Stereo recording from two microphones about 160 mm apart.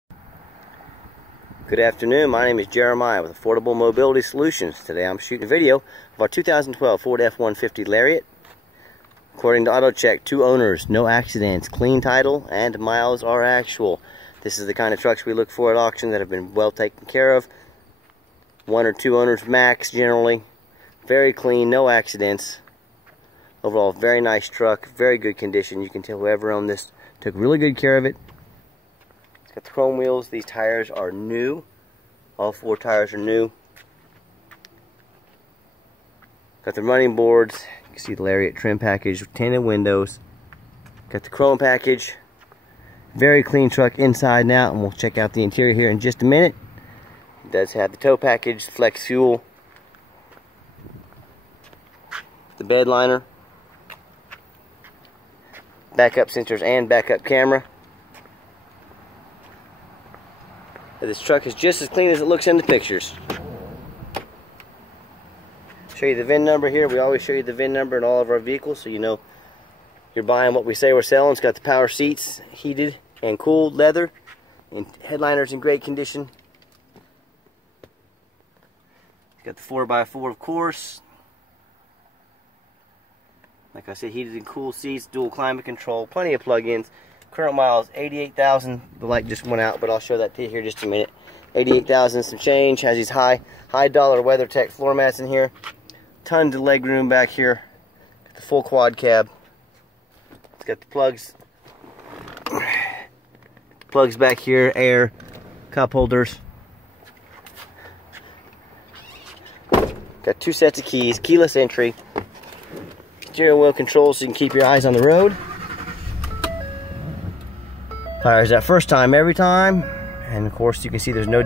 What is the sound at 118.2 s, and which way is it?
Speech, 35° left (ahead or behind).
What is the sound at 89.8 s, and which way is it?
Speech, 25° left (ahead or behind).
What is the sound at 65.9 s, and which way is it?
Speech, 5° left (ahead or behind).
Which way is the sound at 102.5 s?
15° left (ahead or behind).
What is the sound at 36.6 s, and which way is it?
Speech, 15° left (ahead or behind).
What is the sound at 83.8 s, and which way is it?
Speech, 5° right (ahead or behind).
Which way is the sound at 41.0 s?
20° left (ahead or behind).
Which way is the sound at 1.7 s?
20° left (ahead or behind).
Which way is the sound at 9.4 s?
20° left (ahead or behind).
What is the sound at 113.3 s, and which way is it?
Speech, 30° left (ahead or behind).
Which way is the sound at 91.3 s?
25° left (ahead or behind).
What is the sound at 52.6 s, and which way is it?
Speech, 35° left (ahead or behind).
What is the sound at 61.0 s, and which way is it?
Speech, 35° left (ahead or behind).